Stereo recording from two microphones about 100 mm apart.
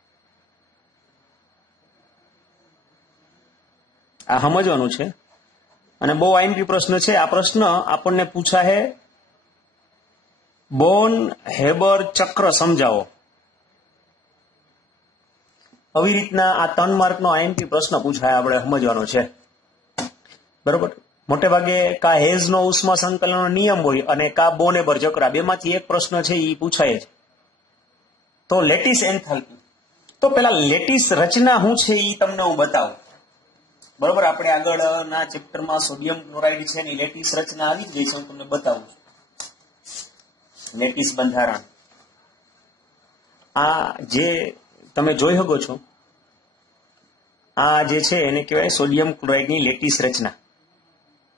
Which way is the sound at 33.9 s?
35° left (ahead or behind).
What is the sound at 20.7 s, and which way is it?
A man's voice, 45° left (ahead or behind).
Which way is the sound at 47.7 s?
40° left (ahead or behind).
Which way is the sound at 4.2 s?
55° left (ahead or behind).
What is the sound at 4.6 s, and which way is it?
Speech, 55° left (ahead or behind).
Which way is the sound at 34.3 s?
45° left (ahead or behind).